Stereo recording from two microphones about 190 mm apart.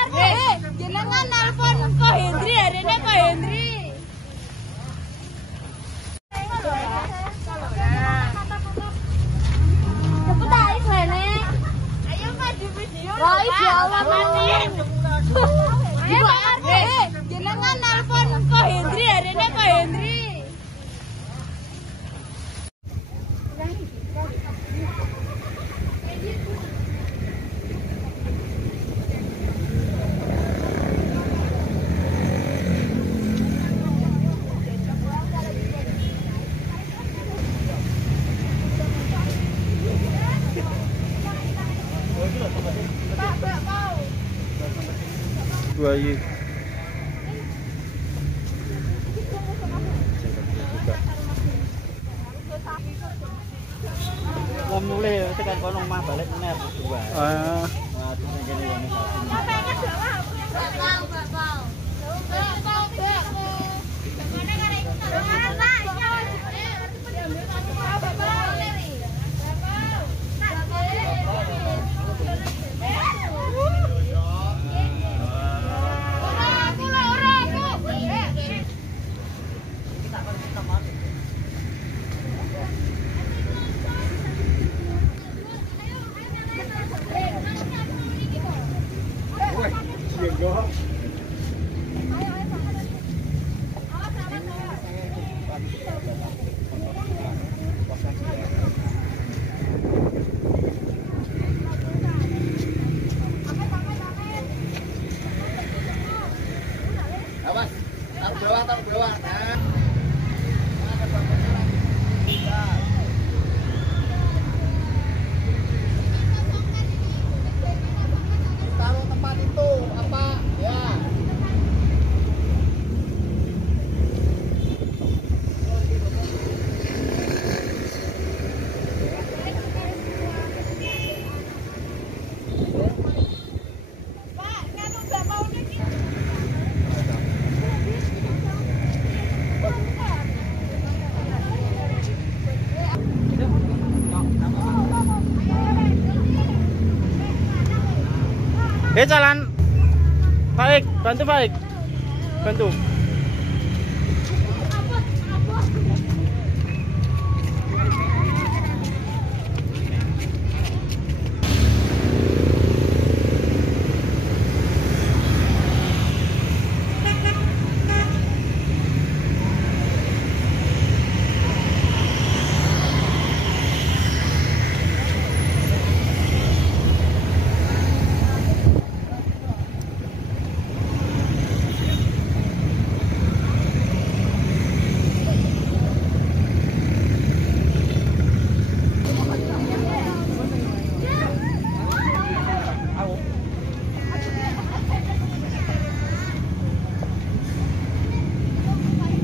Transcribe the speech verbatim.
Eh, jenengan nelpon Ko Hendri, hari ini Ko Hendri. Cepetan ini. Ayo Kak di video. Wah, jawab mati. Eh, jenengan nelpon Ko Hendri, hari ini Ko Hendri. Buaya. Lah mulai tekan kono mah balik meneh berdua. Ah. Nah, ngene ngene Eh jalan, baik, bantu baik, bantu.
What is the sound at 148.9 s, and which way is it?
Vehicle, centre (ahead or behind).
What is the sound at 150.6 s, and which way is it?
Vehicle, 5° right (ahead or behind).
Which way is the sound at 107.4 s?
60° right (ahead or behind).